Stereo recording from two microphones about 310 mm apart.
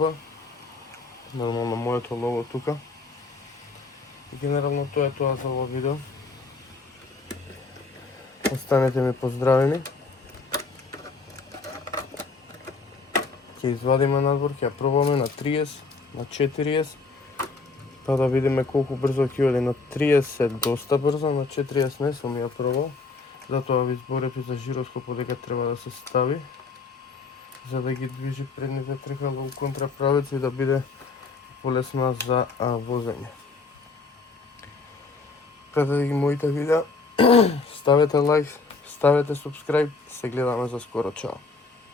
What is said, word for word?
Normalno моето лово тука. Генерално тоа е тоа за ово видео. Останете ми поздравени. Ќе извадиме надвор, ќе ја пробаме на триесет, на четириесет, па да видиме колку брзо ќе оди. На триесет доста брзо, на четириесет не сум ја пробал. Затоа ви зборев и за жироскопот дека треба да се стави, за да ги движи предните тркала во контраправец и да биде полесна за возење. Пратете ги моите видеа, ставете лайк, ставете субскрайб, се гледаме за скоро, чао!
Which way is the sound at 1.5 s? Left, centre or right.
Centre.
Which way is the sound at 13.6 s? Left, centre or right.
Centre.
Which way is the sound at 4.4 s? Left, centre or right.
Left.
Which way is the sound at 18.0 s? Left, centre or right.
Centre.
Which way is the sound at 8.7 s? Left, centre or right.
Centre.